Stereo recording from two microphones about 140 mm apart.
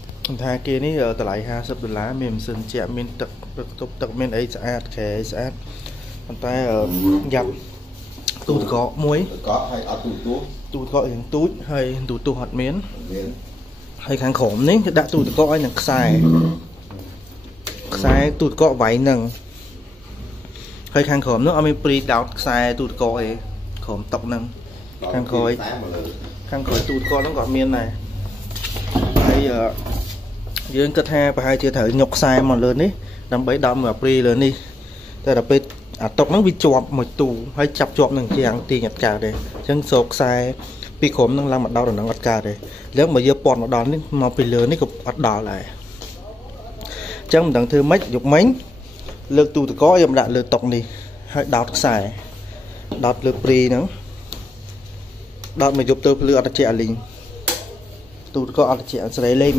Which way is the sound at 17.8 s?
5° left (ahead or behind).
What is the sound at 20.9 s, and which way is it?
A man's voice, 15° left (ahead or behind).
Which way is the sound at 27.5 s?
10° left (ahead or behind).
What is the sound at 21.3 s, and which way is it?
Speech, 25° left (ahead or behind).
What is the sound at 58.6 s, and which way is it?
Speech, 10° left (ahead or behind).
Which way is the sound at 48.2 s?
Centre (ahead or behind).